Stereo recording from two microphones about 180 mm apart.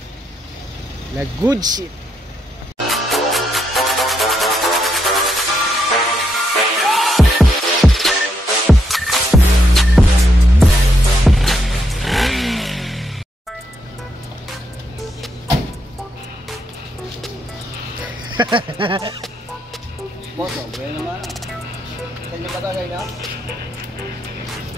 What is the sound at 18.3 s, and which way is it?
Speech, 25° right (ahead or behind).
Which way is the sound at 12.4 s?
Centre (ahead or behind).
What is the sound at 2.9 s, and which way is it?
Music, centre (ahead or behind).